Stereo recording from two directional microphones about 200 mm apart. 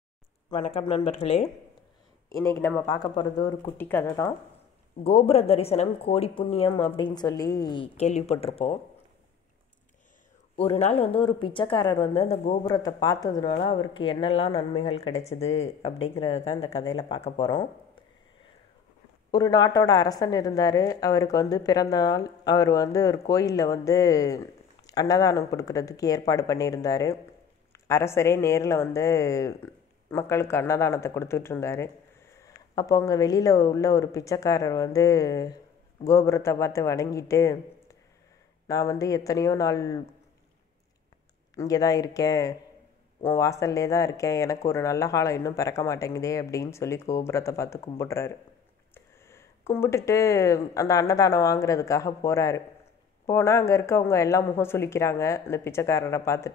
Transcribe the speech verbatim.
வணக்கம் நண்பர்களே, இன்றைக்கி நம்ம பார்க்க போகிறது ஒரு குட்டி கதை தான். கோபுர தரிசனம் கோடி புண்ணியம் அப்படின்னு சொல்லி கேள்விப்பட்டிருப்போம். ஒரு நாள் வந்து ஒரு பிச்சைக்காரர் வந்து அந்த கோபுரத்தை பார்த்ததுனால அவருக்கு என்னெல்லாம் நன்மைகள் கிடைச்சிது அப்படிங்கிறது தான் இந்த கதையில் பார்க்க போகிறோம். ஒரு நாட்டோட அரசன் இருந்தார். அவருக்கு வந்து பிறந்த நாள். அவர் வந்து ஒரு கோயிலில் வந்து அன்னதானம் கொடுக்கறதுக்கு ஏற்பாடு பண்ணியிருந்தார். அரசரே நேரில் வந்து மக்களுக்கு அன்னதானத்தை கொடுத்துட்டு இருந்தார். அப்போ அங்கே வெளியில் உள்ள ஒரு பிச்சைக்காரர் வந்து கோபுரத்தை பார்த்து வணங்கிட்டு, நான் வந்து எத்தனையோ நாள் இங்கே தான் இருக்கேன், உன் வாசல்லே தான் இருக்கேன், எனக்கு ஒரு நல்ல காலம் இன்னும் பிறக்க மாட்டேங்குதே அப்படின்னு சொல்லி கோபுரத்தை பார்த்து கும்பிட்றாரு. கும்பிட்டுட்டு அந்த அன்னதானம் வாங்குறதுக்காக போகிறாரு. போனால் அங்கே இருக்கவங்க எல்லாம் முகம் சுளிக்கிறாங்க அந்த பிச்சைக்காரரை பார்த்துட்டு.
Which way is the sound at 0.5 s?
25° left (ahead or behind).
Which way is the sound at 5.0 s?
30° left (ahead or behind).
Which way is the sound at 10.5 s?
30° left (ahead or behind).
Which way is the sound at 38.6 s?
15° left (ahead or behind).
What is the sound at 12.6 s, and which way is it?
Speech, 20° left (ahead or behind).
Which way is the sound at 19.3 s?
20° left (ahead or behind).